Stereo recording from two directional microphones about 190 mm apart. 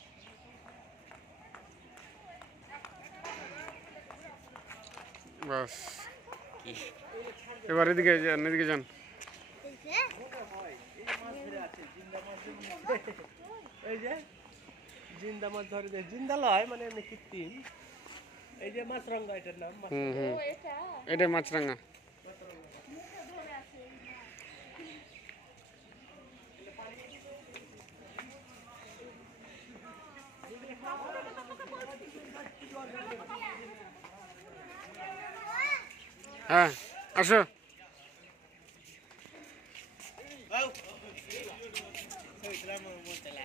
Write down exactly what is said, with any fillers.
বাস এবার এদিকে যান, এদিকে যান। এই যে জিন্দা মাছ ধরে দেয়, জিন্দা লয় মানে এমনি কৃত্রিম। এই যে মাছরাঙ্গা, এটার নাম এটা মাছরাঙ্গা। হ্যাঁ আসো।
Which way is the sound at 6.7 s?
35° left (ahead or behind).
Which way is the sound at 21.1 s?
30° left (ahead or behind).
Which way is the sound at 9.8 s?
65° left (ahead or behind).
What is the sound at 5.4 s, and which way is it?
Speech, centre (ahead or behind).